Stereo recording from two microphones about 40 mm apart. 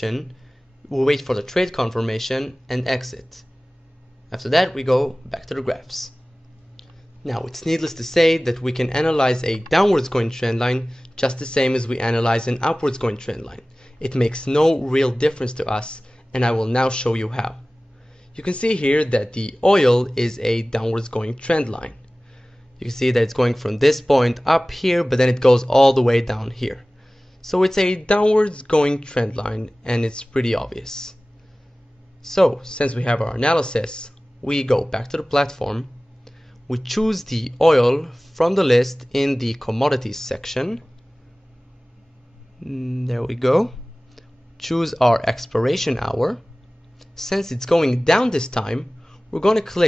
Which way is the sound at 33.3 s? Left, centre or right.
Left.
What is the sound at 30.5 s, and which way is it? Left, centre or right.
Speech, centre.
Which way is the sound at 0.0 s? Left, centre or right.
Centre.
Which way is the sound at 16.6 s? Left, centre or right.
Left.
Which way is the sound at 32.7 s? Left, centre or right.
Left.